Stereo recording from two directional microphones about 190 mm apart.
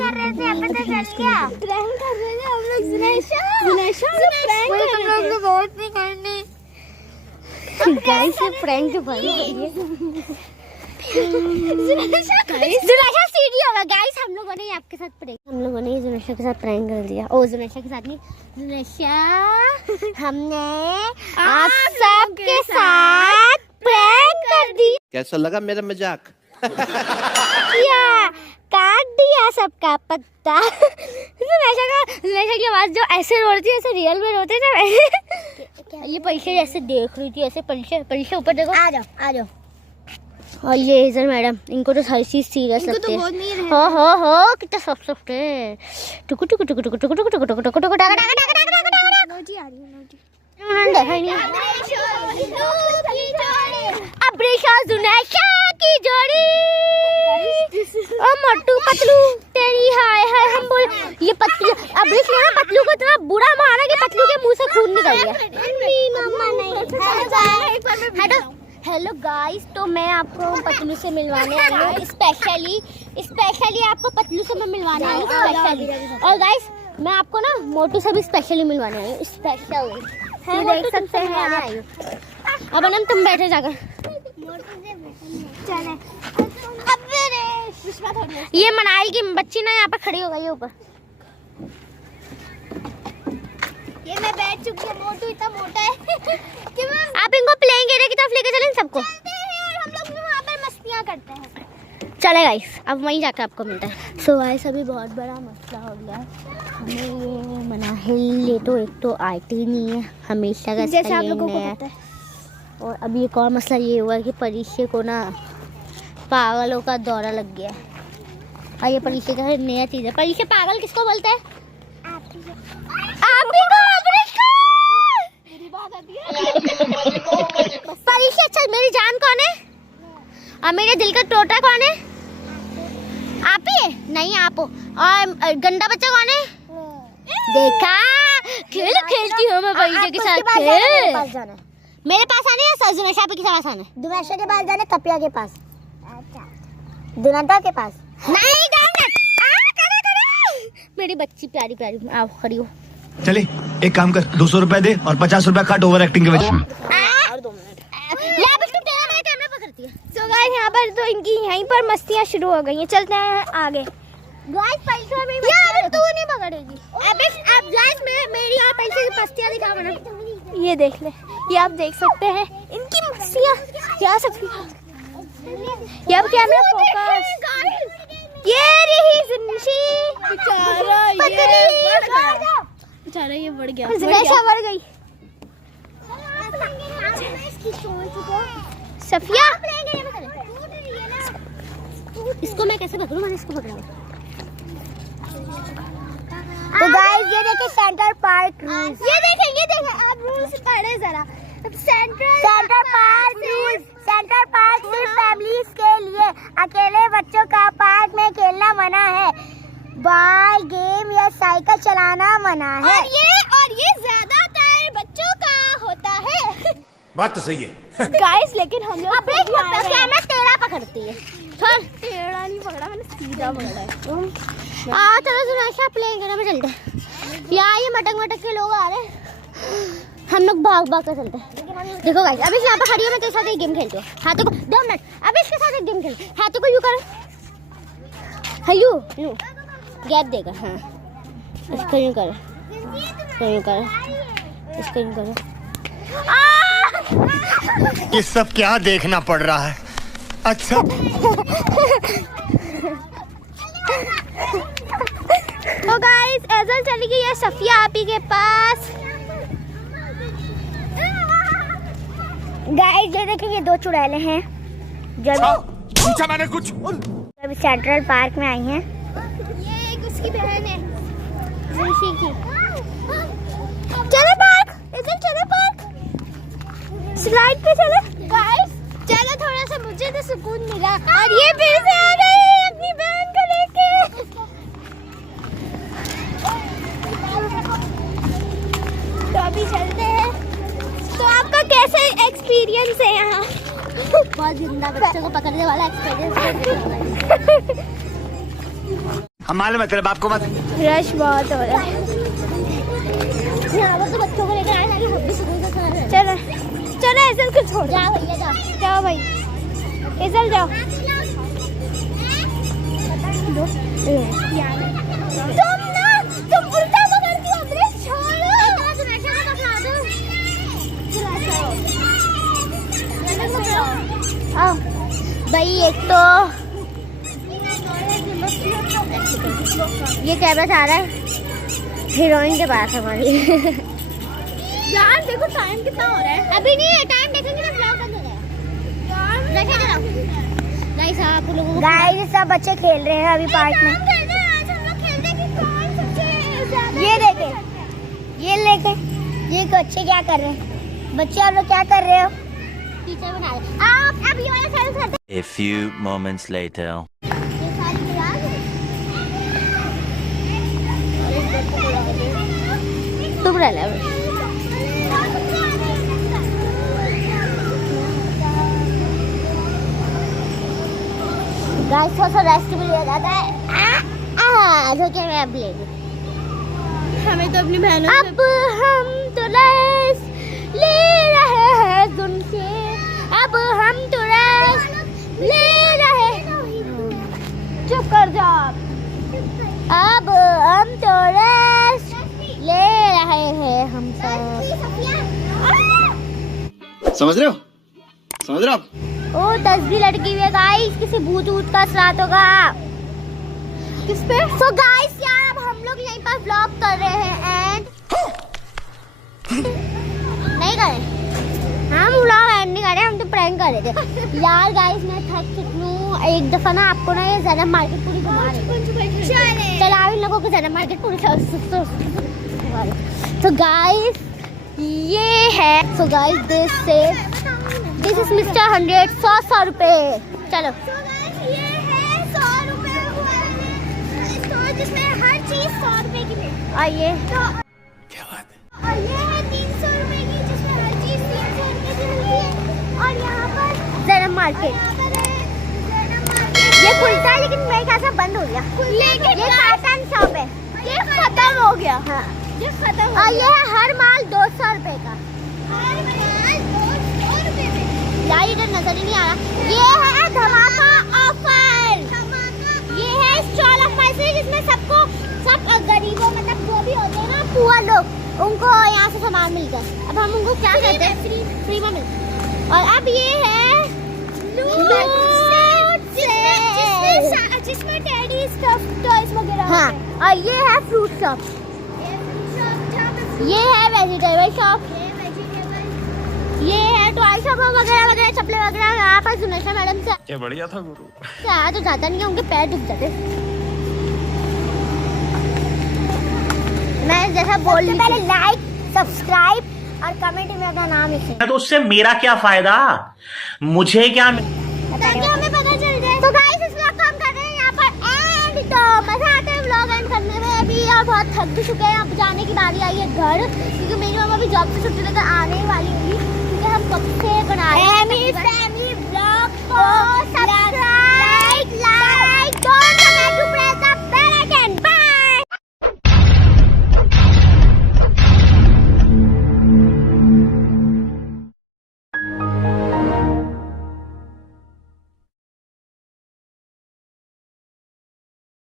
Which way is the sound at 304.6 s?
35° left (ahead or behind).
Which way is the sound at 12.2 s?
50° right (ahead or behind).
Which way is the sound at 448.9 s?
50° left (ahead or behind).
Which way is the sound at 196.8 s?
15° right (ahead or behind).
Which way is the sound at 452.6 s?
40° right (ahead or behind).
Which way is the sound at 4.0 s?
50° left (ahead or behind).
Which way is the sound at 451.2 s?
Centre (ahead or behind).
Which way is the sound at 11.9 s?
35° right (ahead or behind).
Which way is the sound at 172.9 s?
20° right (ahead or behind).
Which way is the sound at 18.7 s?
55° left (ahead or behind).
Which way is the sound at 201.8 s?
50° left (ahead or behind).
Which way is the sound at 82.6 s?
25° left (ahead or behind).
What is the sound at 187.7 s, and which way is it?
Speech, centre (ahead or behind).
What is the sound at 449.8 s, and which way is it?
A child's voice, 10° right (ahead or behind).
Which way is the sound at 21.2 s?
55° right (ahead or behind).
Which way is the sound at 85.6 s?
10° left (ahead or behind).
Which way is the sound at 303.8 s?
35° left (ahead or behind).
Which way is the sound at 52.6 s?
55° left (ahead or behind).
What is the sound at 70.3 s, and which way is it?
Children playing, 20° right (ahead or behind).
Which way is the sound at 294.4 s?
10° right (ahead or behind).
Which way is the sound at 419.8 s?
15° right (ahead or behind).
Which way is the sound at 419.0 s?
50° right (ahead or behind).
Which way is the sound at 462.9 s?
30° right (ahead or behind).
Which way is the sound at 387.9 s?
Centre (ahead or behind).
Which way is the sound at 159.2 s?
55° right (ahead or behind).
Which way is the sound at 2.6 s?
40° left (ahead or behind).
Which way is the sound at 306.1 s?
10° left (ahead or behind).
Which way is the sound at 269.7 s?
45° right (ahead or behind).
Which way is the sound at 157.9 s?
45° right (ahead or behind).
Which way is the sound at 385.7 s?
25° left (ahead or behind).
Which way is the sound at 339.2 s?
55° right (ahead or behind).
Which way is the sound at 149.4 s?
50° right (ahead or behind).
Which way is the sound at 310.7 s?
60° left (ahead or behind).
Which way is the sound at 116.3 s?
Centre (ahead or behind).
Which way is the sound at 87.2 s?
5° right (ahead or behind).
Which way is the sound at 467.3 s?
25° right (ahead or behind).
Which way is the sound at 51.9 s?
55° left (ahead or behind).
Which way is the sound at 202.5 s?
25° right (ahead or behind).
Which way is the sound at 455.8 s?
40° right (ahead or behind).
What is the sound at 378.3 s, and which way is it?
Child singing, 5° right (ahead or behind).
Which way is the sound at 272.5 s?
20° left (ahead or behind).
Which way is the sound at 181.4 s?
15° right (ahead or behind).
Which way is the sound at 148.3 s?
50° right (ahead or behind).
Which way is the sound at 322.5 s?
45° left (ahead or behind).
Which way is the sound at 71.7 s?
35° right (ahead or behind).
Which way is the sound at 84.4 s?
35° right (ahead or behind).